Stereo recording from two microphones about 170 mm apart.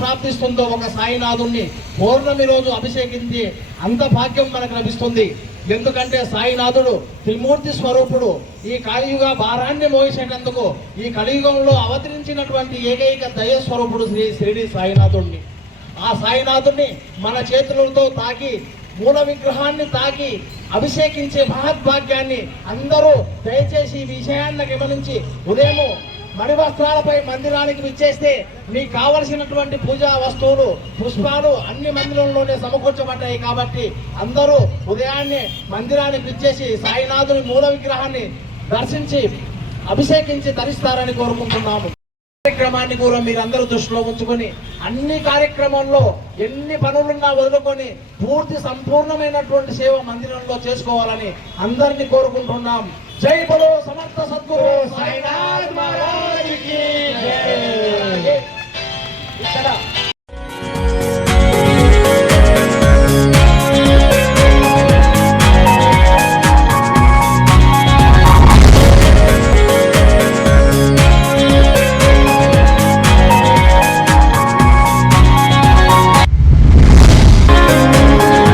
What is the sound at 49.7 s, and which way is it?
Speech, 45° left (ahead or behind).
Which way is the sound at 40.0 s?
45° left (ahead or behind).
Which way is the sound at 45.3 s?
45° left (ahead or behind).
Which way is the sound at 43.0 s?
50° left (ahead or behind).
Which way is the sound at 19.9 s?
45° left (ahead or behind).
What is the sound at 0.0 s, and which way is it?
A man's voice, 45° left (ahead or behind).